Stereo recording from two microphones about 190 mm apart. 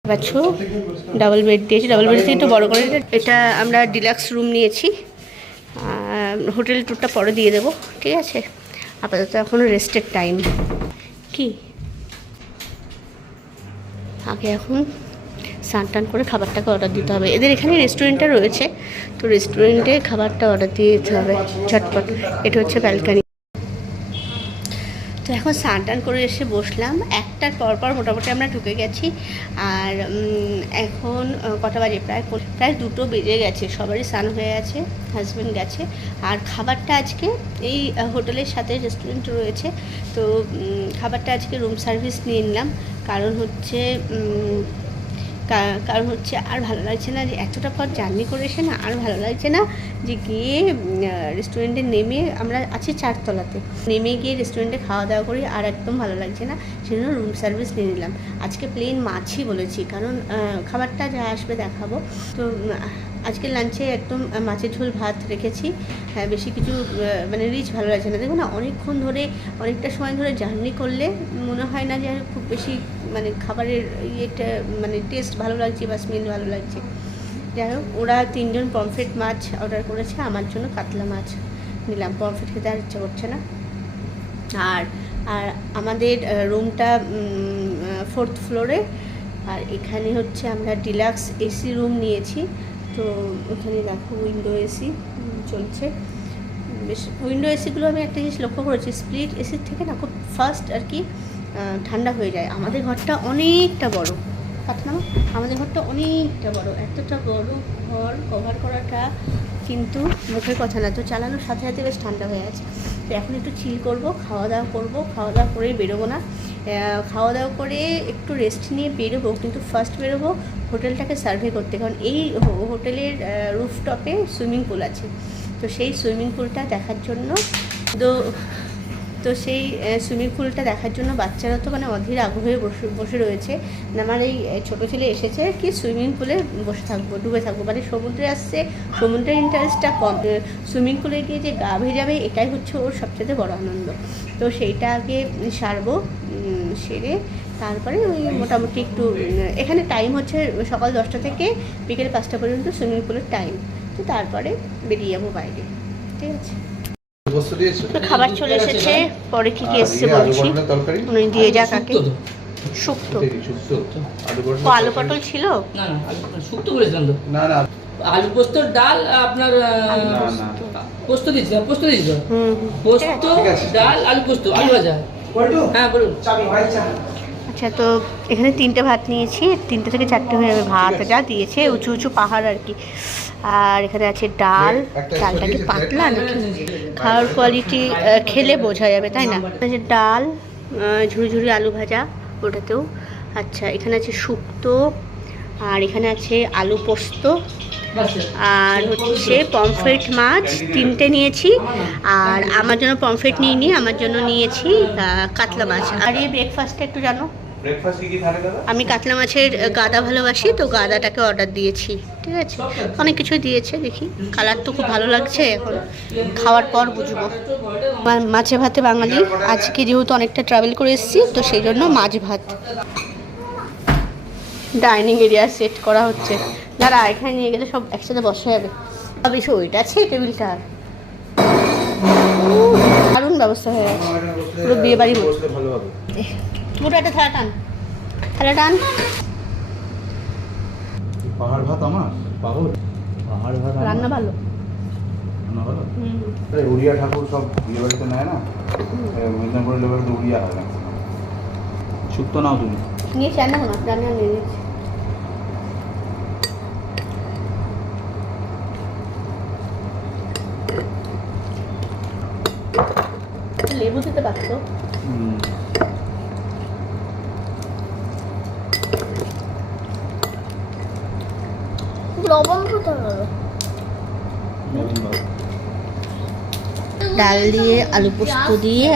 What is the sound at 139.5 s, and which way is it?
A woman's voice, 5° right (ahead or behind).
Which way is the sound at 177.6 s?
10° left (ahead or behind).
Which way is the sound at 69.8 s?
Centre (ahead or behind).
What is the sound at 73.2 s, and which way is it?
Speech, centre (ahead or behind).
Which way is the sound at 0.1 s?
5° left (ahead or behind).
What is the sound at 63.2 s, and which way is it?
Speech, centre (ahead or behind).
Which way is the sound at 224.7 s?
5° left (ahead or behind).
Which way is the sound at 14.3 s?
5° left (ahead or behind).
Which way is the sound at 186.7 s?
5° left (ahead or behind).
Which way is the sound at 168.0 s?
70° left (ahead or behind).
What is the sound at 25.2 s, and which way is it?
A woman's voice, centre (ahead or behind).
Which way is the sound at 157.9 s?
5° left (ahead or behind).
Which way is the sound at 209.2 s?
Centre (ahead or behind).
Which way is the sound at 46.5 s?
Centre (ahead or behind).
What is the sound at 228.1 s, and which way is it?
A woman's voice, 20° left (ahead or behind).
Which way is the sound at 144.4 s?
5° right (ahead or behind).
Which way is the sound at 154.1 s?
5° right (ahead or behind).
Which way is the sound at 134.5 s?
30° right (ahead or behind).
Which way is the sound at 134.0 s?
15° right (ahead or behind).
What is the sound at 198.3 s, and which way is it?
A woman's voice, centre (ahead or behind).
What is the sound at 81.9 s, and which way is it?
Speech, centre (ahead or behind).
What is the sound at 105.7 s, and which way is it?
Speech, 40° left (ahead or behind).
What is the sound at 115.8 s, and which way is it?
A woman's voice, 5° right (ahead or behind).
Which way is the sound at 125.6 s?
5° right (ahead or behind).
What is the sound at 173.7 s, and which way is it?
Speech, 60° left (ahead or behind).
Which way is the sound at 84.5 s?
Centre (ahead or behind).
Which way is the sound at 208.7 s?
5° left (ahead or behind).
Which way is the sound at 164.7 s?
5° left (ahead or behind).